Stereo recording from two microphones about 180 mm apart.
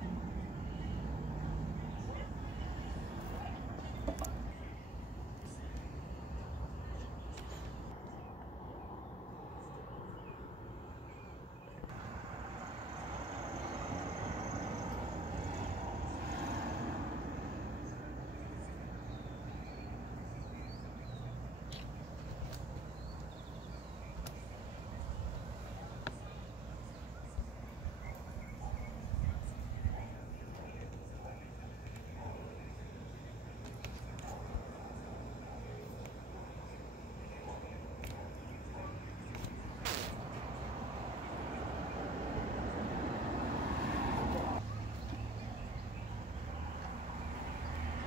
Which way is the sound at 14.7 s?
20° right (ahead or behind).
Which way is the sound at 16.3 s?
65° right (ahead or behind).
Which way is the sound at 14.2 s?
35° right (ahead or behind).